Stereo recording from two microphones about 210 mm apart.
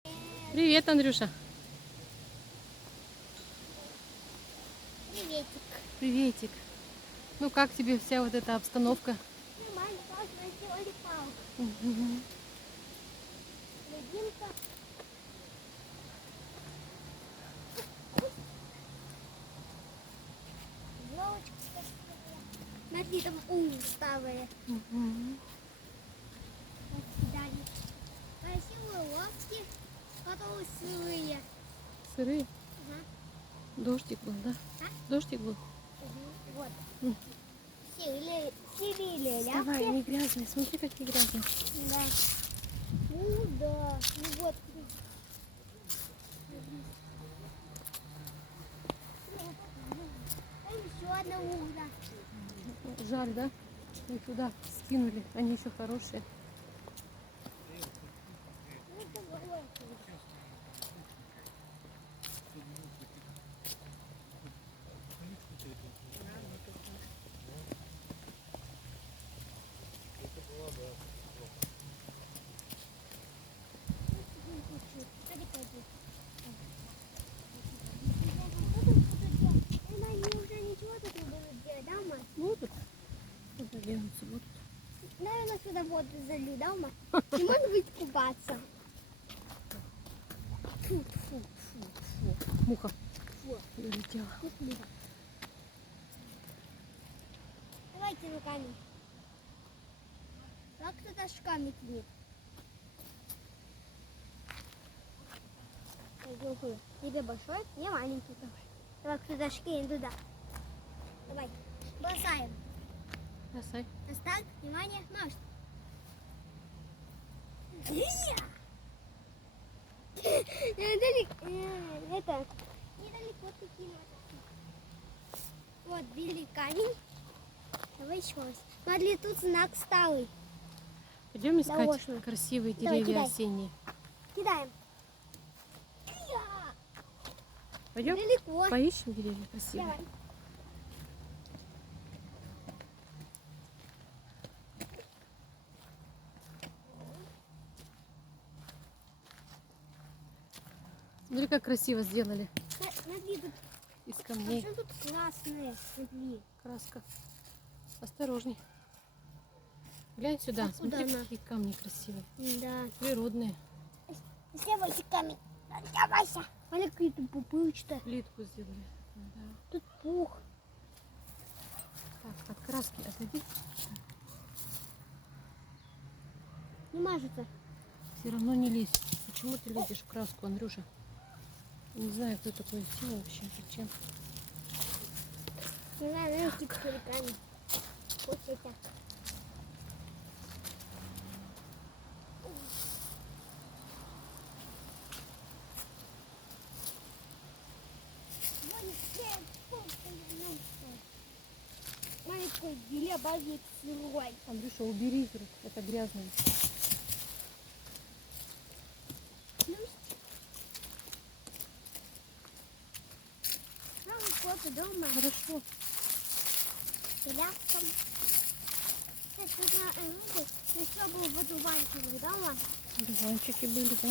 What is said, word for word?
Привет, Андрюша. Приветик. Приветик. Ну как тебе вся вот эта обстановка? Нормально, классно, сделали палку. Угу. Любимка. Елочка. Смотри, там ум ставили. Угу. Красивые лодки, которые сырые. Сырые? Ага. Дождик был, да? А? Дождик был? Угу. Вот. Mm. Сырые, сырые. Давай, не грязные. Смотри, какие грязные. Да. Ну да. Ну вот. Там еще одна угла. Жаль, да? И туда скинули. Они еще хорошие. Наверное, сюда воду залью, да, мама? Не можно быть купаться. Фу, фу, фу, фу. Муха. Фу. Улетела. Давайте руками. Как кто-то шками кинет. Тебе большой, мне маленький тоже. Давай кто-то шкинет туда. Давай, бросаем. Бросай. Так, внимание, нож. Это недалеко такие. Вот, били камень. Давай еще раз. Смотри, тут знак сталый. Пойдем искать Дорожную. красивые деревья Давай, осенние. Кидаем. Пойдем далеко. Поищем деревья красивые. Давай. Смотри, как красиво сделали. Смотри, тут из камней. А что тут красные? Смотри. Краска. Осторожней. Глянь сюда. А смотри, какие камни красивые. Да. Природные. Сделайте камень. Давайся. Смотри, какие тут пупырчатые. Плитку сделали. Да. Тут пух. Так, от краски отойди. Не мажется. Все равно не лезь. Почему ты лезешь в краску, Андрюша? Не знаю, кто такое сделал вообще. Зачем? Не знаю, наверное, какие-то руками. Вот это. Маленький беля базит сырой. Андрюша, убери их, это грязно. Дома. Хорошо. Ляском. Это на еще был в одуванчике дома. Одуванчики были, да?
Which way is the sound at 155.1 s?
5° left (ahead or behind).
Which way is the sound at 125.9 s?
35° right (ahead or behind).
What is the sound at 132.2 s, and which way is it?
Speech, centre (ahead or behind).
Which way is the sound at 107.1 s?
20° right (ahead or behind).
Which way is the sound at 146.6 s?
40° right (ahead or behind).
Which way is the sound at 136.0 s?
25° right (ahead or behind).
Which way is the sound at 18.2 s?
40° right (ahead or behind).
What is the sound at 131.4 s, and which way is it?
Speech, centre (ahead or behind).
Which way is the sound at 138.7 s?
10° right (ahead or behind).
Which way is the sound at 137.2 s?
20° right (ahead or behind).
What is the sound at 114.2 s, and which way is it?
Speech, 55° left (ahead or behind).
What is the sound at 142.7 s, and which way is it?
Music, 45° right (ahead or behind).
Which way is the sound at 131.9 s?
15° right (ahead or behind).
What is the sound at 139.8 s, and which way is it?
Speech, 25° right (ahead or behind).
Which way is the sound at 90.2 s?
20° left (ahead or behind).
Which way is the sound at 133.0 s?
20° right (ahead or behind).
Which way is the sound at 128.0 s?
45° right (ahead or behind).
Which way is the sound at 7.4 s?
5° left (ahead or behind).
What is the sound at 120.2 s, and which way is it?
Speech, 50° left (ahead or behind).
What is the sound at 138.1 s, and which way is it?
Speech, 40° right (ahead or behind).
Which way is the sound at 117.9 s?
55° left (ahead or behind).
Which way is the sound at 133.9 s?
15° right (ahead or behind).